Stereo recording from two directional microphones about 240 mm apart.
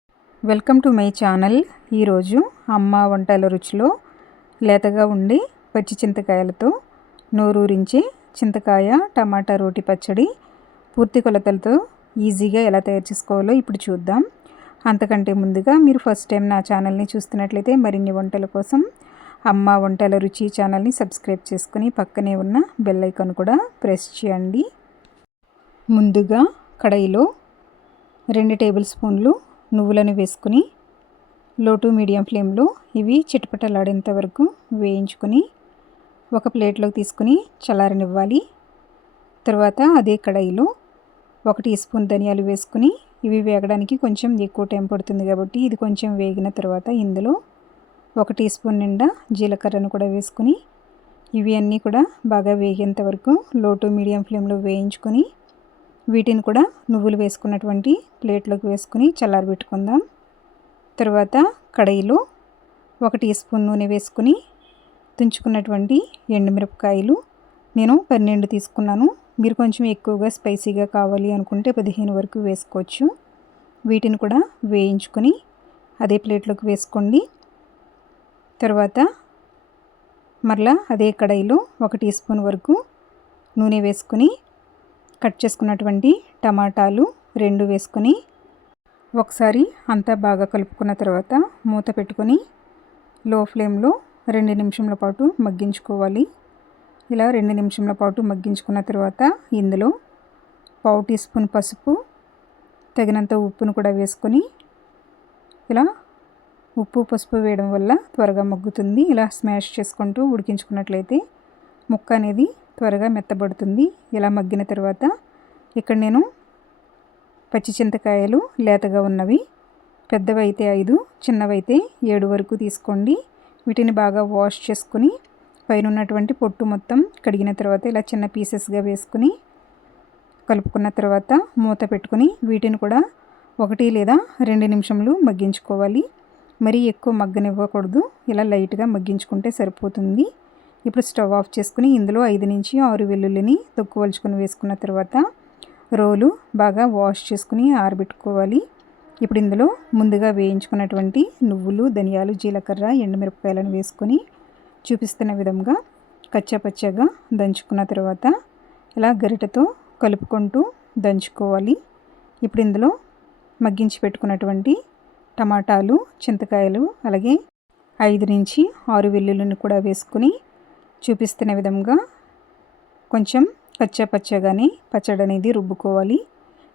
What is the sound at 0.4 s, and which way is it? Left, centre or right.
A woman's voice, centre.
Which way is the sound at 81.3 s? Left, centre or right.
Centre.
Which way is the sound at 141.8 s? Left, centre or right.
Centre.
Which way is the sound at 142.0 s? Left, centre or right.
Centre.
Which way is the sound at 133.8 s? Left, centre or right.
Centre.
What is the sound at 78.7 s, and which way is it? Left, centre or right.
Speech, left.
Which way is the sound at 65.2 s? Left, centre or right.
Centre.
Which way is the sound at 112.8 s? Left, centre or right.
Centre.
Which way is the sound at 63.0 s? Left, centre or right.
Centre.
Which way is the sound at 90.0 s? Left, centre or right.
Centre.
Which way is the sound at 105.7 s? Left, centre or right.
Centre.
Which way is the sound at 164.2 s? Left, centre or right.
Centre.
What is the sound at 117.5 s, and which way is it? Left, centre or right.
Speech, centre.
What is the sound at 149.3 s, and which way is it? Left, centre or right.
A woman's voice, centre.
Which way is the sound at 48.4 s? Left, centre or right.
Centre.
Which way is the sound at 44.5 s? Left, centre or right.
Left.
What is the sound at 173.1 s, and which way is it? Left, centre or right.
A woman's voice, centre.